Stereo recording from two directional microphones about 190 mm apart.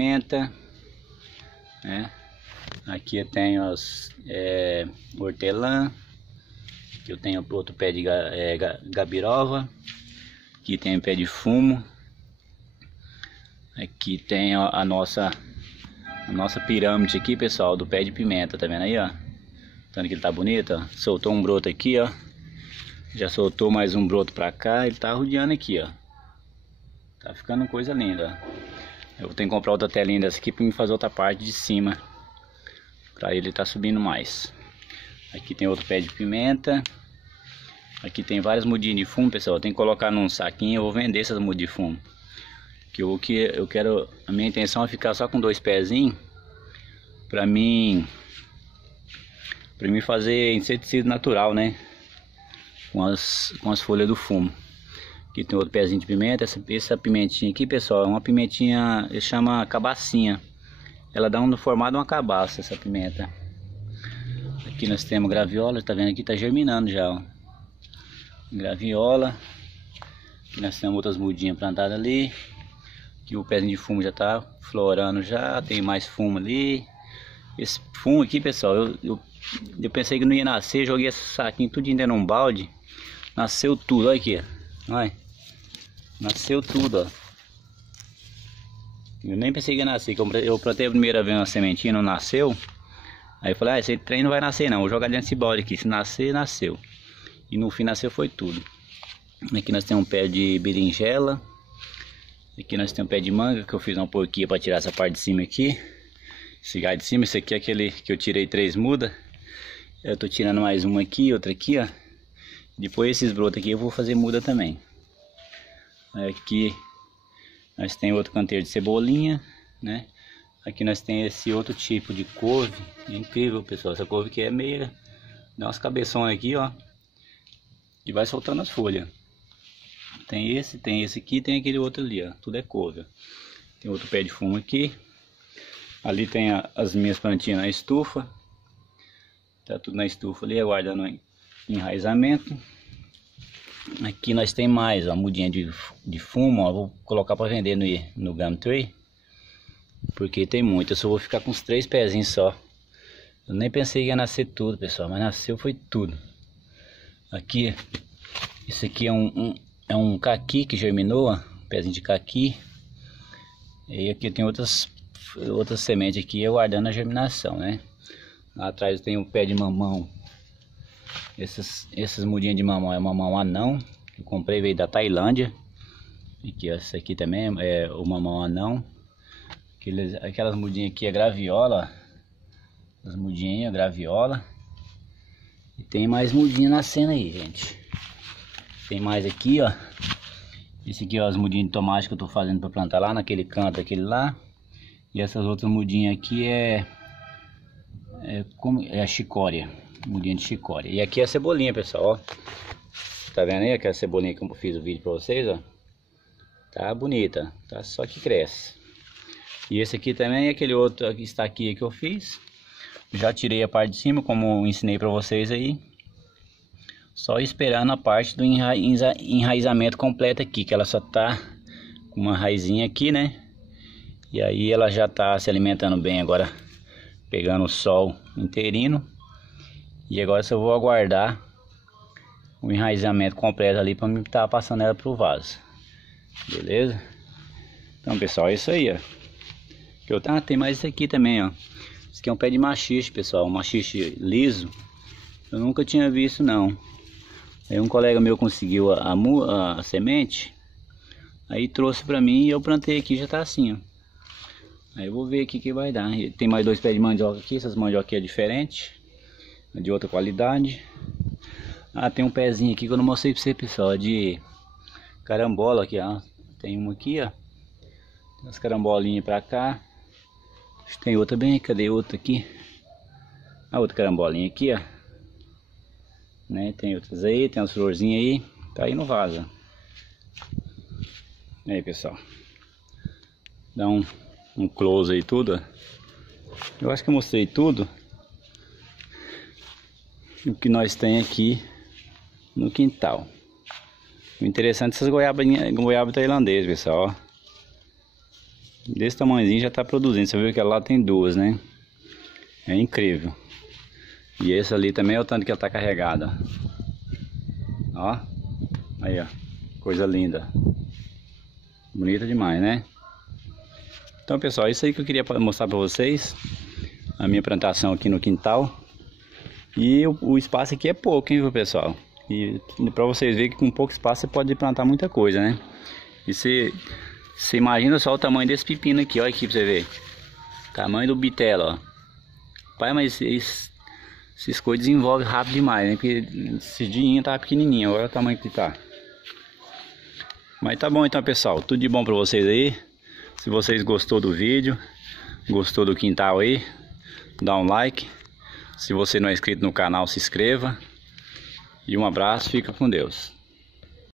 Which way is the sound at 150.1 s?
Centre (ahead or behind).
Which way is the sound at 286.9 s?
25° left (ahead or behind).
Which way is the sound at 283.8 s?
Centre (ahead or behind).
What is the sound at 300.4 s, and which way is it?
Speech, 10° right (ahead or behind).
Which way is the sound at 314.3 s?
Centre (ahead or behind).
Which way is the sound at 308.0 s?
Centre (ahead or behind).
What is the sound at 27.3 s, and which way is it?
Speech, 30° right (ahead or behind).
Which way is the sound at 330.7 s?
Centre (ahead or behind).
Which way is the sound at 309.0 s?
15° left (ahead or behind).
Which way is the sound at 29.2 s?
Centre (ahead or behind).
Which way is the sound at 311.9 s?
10° left (ahead or behind).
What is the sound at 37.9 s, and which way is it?
Speech, centre (ahead or behind).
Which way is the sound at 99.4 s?
15° right (ahead or behind).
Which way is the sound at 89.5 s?
25° right (ahead or behind).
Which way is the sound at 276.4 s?
15° right (ahead or behind).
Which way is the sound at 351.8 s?
5° left (ahead or behind).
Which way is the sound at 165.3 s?
Centre (ahead or behind).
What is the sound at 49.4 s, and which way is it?
Speech, 5° left (ahead or behind).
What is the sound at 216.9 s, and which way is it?
Speech, 5° left (ahead or behind).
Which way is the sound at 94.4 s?
5° left (ahead or behind).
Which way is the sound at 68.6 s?
Centre (ahead or behind).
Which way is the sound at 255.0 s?
5° right (ahead or behind).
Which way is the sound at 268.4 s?
5° left (ahead or behind).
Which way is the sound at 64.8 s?
Centre (ahead or behind).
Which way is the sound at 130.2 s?
10° right (ahead or behind).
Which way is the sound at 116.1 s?
5° left (ahead or behind).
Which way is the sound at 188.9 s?
5° left (ahead or behind).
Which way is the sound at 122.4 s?
20° right (ahead or behind).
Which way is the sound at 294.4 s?
Centre (ahead or behind).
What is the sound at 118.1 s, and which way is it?
Speech, centre (ahead or behind).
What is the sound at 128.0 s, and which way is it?
Speech, 15° right (ahead or behind).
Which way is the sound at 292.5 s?
5° left (ahead or behind).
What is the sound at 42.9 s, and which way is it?
Speech, centre (ahead or behind).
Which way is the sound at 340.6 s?
Centre (ahead or behind).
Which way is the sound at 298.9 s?
Centre (ahead or behind).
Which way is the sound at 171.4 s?
5° left (ahead or behind).